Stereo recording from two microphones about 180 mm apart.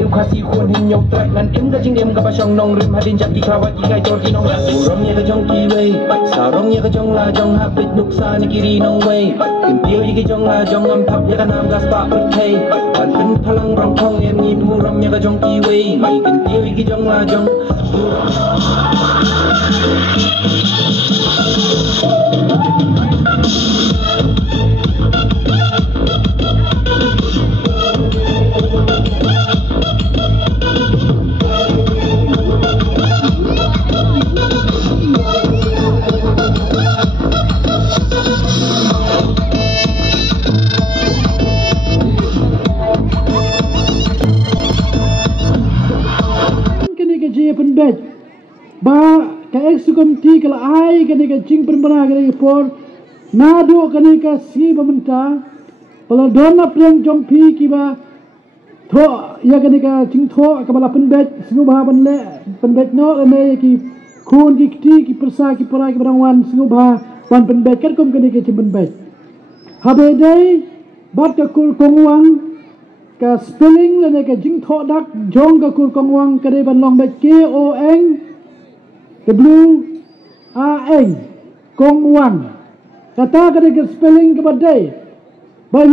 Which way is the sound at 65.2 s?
5° right (ahead or behind).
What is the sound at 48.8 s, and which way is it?
A man's voice, 5° right (ahead or behind).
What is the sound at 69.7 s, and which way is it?
A man's voice, 10° right (ahead or behind).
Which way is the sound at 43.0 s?
25° right (ahead or behind).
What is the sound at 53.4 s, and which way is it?
A man's voice, 5° right (ahead or behind).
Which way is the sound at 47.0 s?
5° right (ahead or behind).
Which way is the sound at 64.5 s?
5° right (ahead or behind).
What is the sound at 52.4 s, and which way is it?
A man's voice, 20° right (ahead or behind).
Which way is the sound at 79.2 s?
5° right (ahead or behind).